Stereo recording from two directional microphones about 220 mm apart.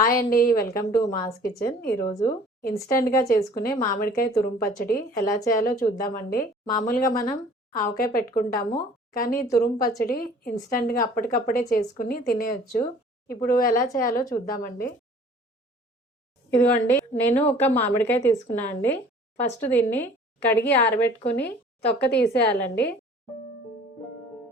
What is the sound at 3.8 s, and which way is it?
A woman's voice, 40° left (ahead or behind).